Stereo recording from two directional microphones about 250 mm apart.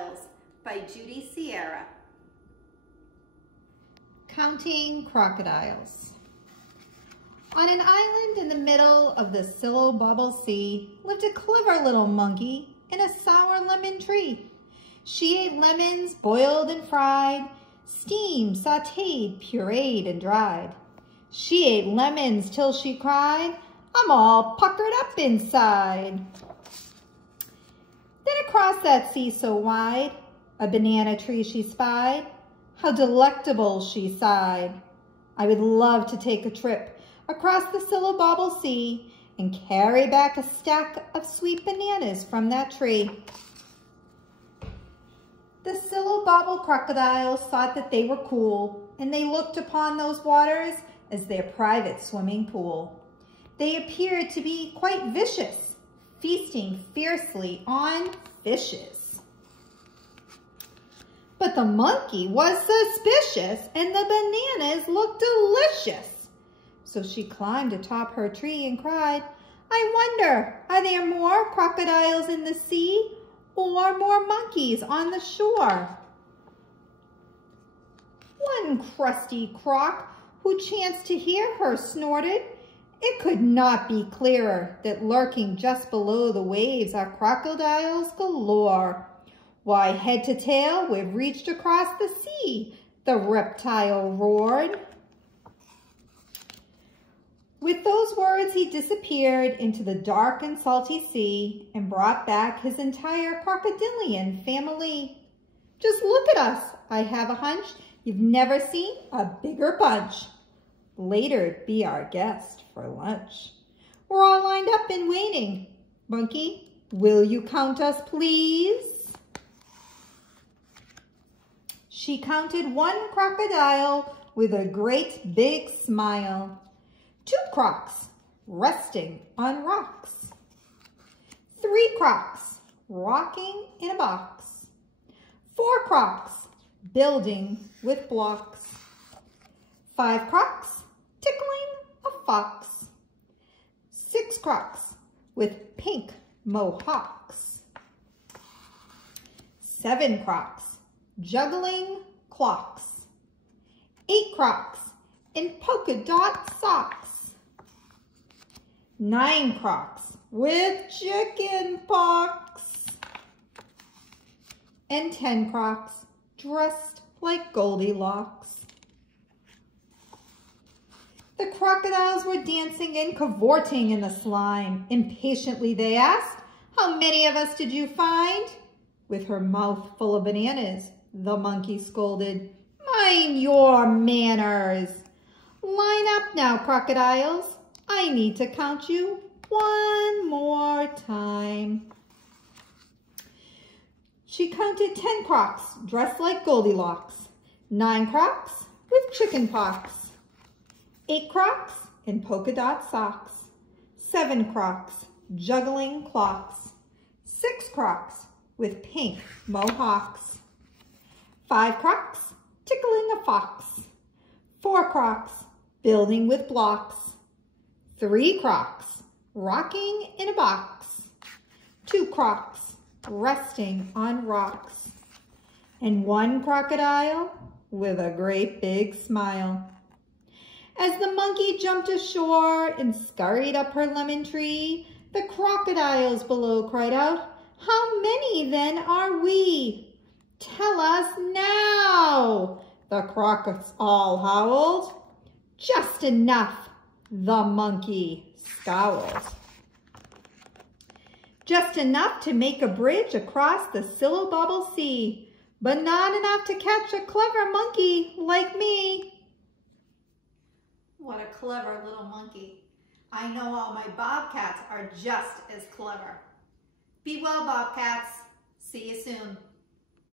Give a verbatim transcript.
by Judy Sierra. Counting crocodiles. On an island in the middle of the Silobobble Sea lived a clever little monkey in a sour lemon tree. She ate lemons boiled and fried, steamed, sauteed, pureed, and dried. She ate lemons till she cried, "I'm all puckered up inside." Then across that sea so wide, a banana tree she spied. How delectable, she sighed. I would love to take a trip across the Silobobble Sea and carry back a stack of sweet bananas from that tree. The Silobobble crocodiles thought that they were cool, and they looked upon those waters as their private swimming pool. They appeared to be quite vicious, feasting fiercely on fishes. But the monkey was suspicious, and the bananas looked delicious. So she climbed atop her tree and cried, "I wonder, are there more crocodiles in the sea or more monkeys on the shore?" One crusty croc who chanced to hear her snorted, "It could not be clearer that lurking just below the waves are crocodiles galore. Why, head to tail, we've reached across the sea," the reptile roared. With those words, he disappeared into the dark and salty sea and brought back his entire crocodilian family. Just look at us. I have a hunch you've never seen a bigger bunch. Later, be our guest for lunch. We're all lined up and waiting. Monkey, will you count us, please? She counted one crocodile with a great big smile. Two crocs resting on rocks. Three crocs rocking in a box. Four crocs building with blocks. Five crocs tickling a fox. Six crocs with pink mohawks. Seven crocs juggling clocks. Eight crocs in polka dot socks. Nine crocs with chicken pox. And ten crocs dressed like Goldilocks. The crocodiles were dancing and cavorting in the slime. Impatiently they asked, "How many of us did you find?" With her mouth full of bananas, the monkey scolded, "Mind your manners. Line up now, crocodiles. I need to count you one more time." She counted ten crocs dressed like Goldilocks, nine crocs with chicken pox, eight crocs in polka dot socks, seven crocs juggling clocks, six crocs with pink mohawks, five crocs tickling a fox, four crocs building with blocks, three crocs rocking in a box, two crocs resting on rocks, and one crocodile with a great big smile. As the monkey jumped ashore and scurried up her lemon tree, the crocodiles below cried out, "How many then are we? Tell us now!" The crocs all howled. "Just enough," the monkey scowled. "Just enough to make a bridge across the Silobobble Sea, but not enough to catch a clever monkey like me." What a clever little monkey. I know all my bobcats are just as clever. Be well, bobcats. See you soon.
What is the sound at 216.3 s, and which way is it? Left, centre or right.
A child's voice, centre.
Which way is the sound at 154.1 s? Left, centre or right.
Centre.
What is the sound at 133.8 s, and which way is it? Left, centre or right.
A woman's voice, centre.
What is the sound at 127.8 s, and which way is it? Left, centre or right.
A woman's voice, centre.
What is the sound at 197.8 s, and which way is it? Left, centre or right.
Speech, centre.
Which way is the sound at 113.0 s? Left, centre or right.
Centre.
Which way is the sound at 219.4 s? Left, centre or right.
Centre.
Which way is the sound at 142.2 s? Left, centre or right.
Centre.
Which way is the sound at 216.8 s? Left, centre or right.
Centre.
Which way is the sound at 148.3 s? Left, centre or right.
Centre.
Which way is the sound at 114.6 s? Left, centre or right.
Centre.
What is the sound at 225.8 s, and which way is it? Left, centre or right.
A woman's voice, centre.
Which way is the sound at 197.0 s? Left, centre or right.
Centre.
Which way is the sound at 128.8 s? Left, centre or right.
Centre.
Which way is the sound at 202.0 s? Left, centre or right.
Centre.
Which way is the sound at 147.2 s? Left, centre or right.
Centre.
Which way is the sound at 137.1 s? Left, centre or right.
Centre.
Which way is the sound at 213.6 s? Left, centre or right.
Left.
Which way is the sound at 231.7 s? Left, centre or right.
Centre.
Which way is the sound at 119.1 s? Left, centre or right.
Centre.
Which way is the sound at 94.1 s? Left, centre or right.
Centre.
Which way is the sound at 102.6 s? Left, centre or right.
Centre.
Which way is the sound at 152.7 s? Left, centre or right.
Centre.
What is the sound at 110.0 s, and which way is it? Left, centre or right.
A woman's voice, centre.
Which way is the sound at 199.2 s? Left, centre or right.
Centre.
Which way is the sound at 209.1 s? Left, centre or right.
Centre.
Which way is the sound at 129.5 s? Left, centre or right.
Centre.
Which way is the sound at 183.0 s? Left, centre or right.
Centre.